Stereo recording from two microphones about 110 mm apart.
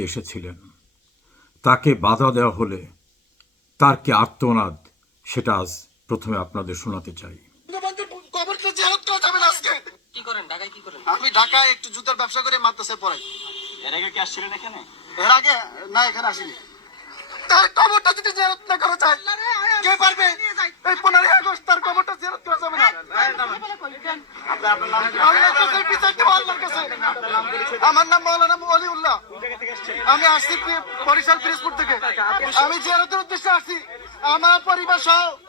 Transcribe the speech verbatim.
এসেছিলেন। তাকে বাধা দেওয়া হলে তার কি আর্তনাদ, সেটা আজ প্রথমে আপনাদের শোনাতে চাই। আমি ঢাকায় একটু জুতার ব্যবসা করে মাদ্রাসায় পড়াই। এর আগে কি আসছিলেন এখানে? এর আগে না, এখানে আসিনি। তার কবরটা যদি জিয়ারত না করা যায়, কে পারবে? এই পনেরোই আগস্ট তার কবরটা জিয়ারত করা যাবে না। আমার নাম মাওলানা ওলিউল্লাহ। আমি আসছি বরিশাল পিরোজপুর থেকে। আমি জিয়ারতের উদ্দেশ্যে আসছি, আমার পরিবার সহ।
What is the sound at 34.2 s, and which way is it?
A man's voice, 40° left (ahead or behind).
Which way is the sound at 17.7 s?
45° left (ahead or behind).